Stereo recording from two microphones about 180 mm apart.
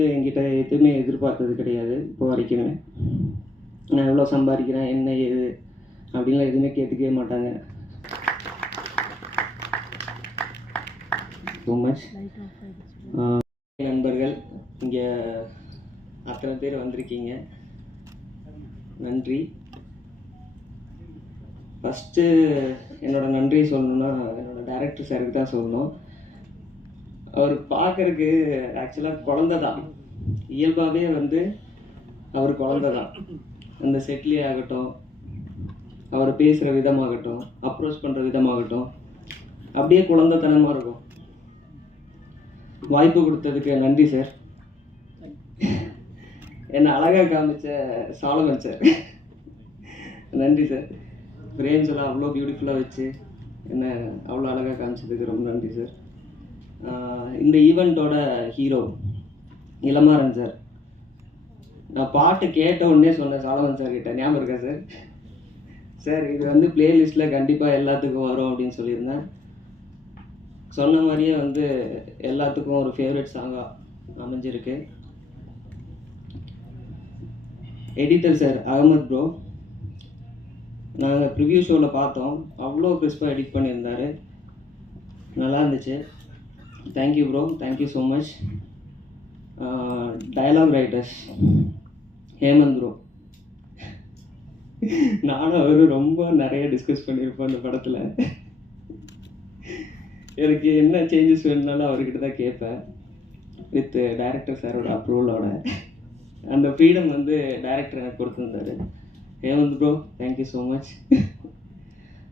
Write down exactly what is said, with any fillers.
என்கிட்ட எதுவுமே எதிர்பார்த்தது கிடையாது இப்போ வரைக்குமே. நான் எவ்வளோ சம்பாதிக்கிறேன் என்ன ஏது அப்படின்லாம் எதுவுமே கேட்டுக்கவே மாட்டாங்க. So much. நண்பர்கள் இங்கே அத்தனை பேர் வந்திருக்கீங்க, நன்றி. ஃபஸ்ட்டு என்னோடய நன்றி சொல்லணுன்னா என்னோடய டைரக்டர் சாருக்கு தான் சொல்லணும். அவர் பார்க்கறதுக்கு ஆக்சுவலாக குழந்த தான், இயல்பாகவே வந்து அவர் குழந்த தான். அந்த செட்லேயே ஆகட்டும், அவர் பேசுகிற விதமாகட்டும், அப்ரோச் பண்ணுற விதமாகட்டும், அப்படியே குழந்தைத்தனமாக இருக்கும். வாய்ப்பு கொடுத்ததுக்கு நன்றி சார். என்னை அழகாக காமிச்ச சாலமன் சார், நன்றி சார். ஃப்ரேம்ஸ் எல்லாம் அவ்வளோ பியூட்டிஃபுல்லாக வச்சு என்னை அவ்வளோ அழகாக காமிச்சதுக்கு ரொம்ப நன்றி சார். இந்த ஈவெண்ட்டோட ஹீரோ இளமாறன் சார். நான் பாட்டு கேட்ட உடனே சொன்னேன் சாலமன் சார் கிட்ட, ஞாபகம் இருக்கா சார்? சார் இது வந்து பிளேலிஸ்ட்டில் கண்டிப்பாக எல்லாத்துக்கும் வரும் அப்படின்னு சொல்லியிருந்தேன். சொன்ன மாதிரியே வந்து எல்லாத்துக்கும் ஒரு ஃபேவரட் சாங்காக அமைஞ்சிருக்கு. எடிட்டர் சார் அகமத் ப்ரோ, நாங்கள் ப்ரிவ்யூ ஷோவில் பார்த்தோம், அவ்வளோ கிறிஸ்பாக எடிட் பண்ணியிருந்தார், நல்லா இருந்துச்சு. Thank you bro, thank you so much. Dialogue writers Hemant bro, நானும் அவரும் ரொம்ப நிறைய டிஸ்கஸ் பண்ணியிருப்போம் இந்த படத்தில். எனக்கு என்ன சேஞ்சஸ் வேணுனாலும் அவர்கிட்ட தான் கேட்பேன், வித் டைரக்டர் சாரோட அப்ரூவலோட. அந்த ஃப்ரீடம் வந்து டைரக்டர் எனக்கு கொடுத்துருந்தாரு. Hemant bro, thank you so much.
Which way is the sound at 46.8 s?
45° right (ahead or behind).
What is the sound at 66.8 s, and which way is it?
Speech, 45° right (ahead or behind).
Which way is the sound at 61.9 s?
45° right (ahead or behind).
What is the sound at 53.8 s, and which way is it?
Speech, 40° right (ahead or behind).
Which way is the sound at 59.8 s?
45° right (ahead or behind).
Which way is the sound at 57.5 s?
45° right (ahead or behind).